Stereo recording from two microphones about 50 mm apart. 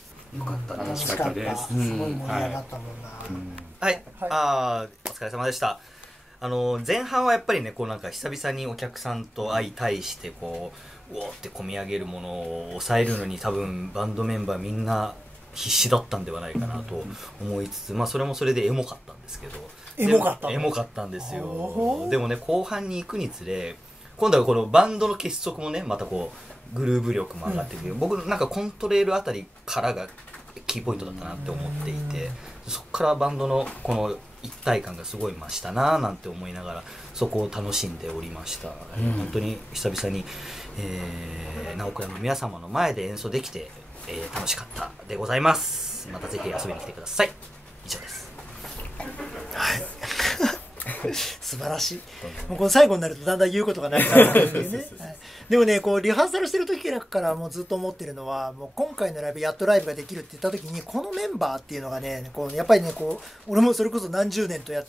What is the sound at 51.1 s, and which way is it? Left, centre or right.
Speech, centre.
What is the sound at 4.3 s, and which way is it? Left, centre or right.
A man's voice, centre.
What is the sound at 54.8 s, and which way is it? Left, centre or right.
Speech, centre.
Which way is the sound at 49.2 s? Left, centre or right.
Centre.